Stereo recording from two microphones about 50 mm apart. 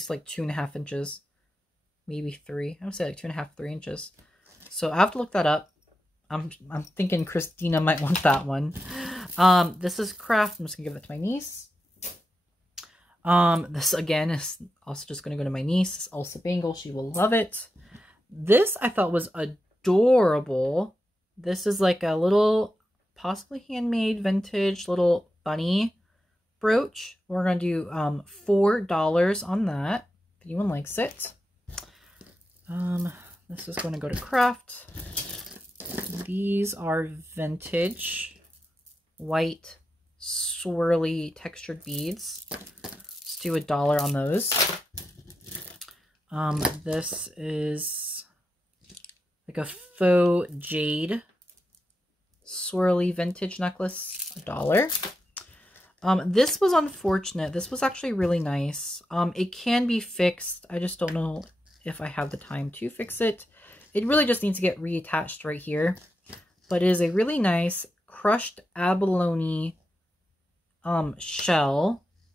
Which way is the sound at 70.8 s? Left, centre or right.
Left.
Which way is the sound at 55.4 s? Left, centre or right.
Left.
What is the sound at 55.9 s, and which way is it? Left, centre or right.
Speech, centre.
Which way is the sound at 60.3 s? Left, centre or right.
Left.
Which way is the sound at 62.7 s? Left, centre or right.
Left.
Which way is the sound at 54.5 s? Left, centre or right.
Left.